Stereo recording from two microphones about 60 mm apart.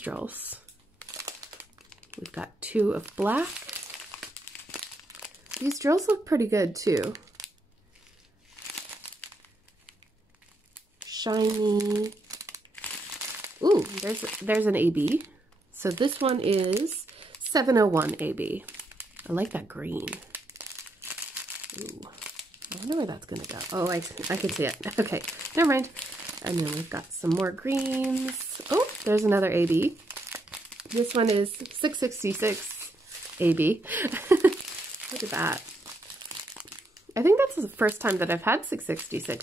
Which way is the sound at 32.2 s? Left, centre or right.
Right.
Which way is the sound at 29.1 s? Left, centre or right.
Right.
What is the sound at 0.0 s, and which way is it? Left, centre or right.
Speech, right.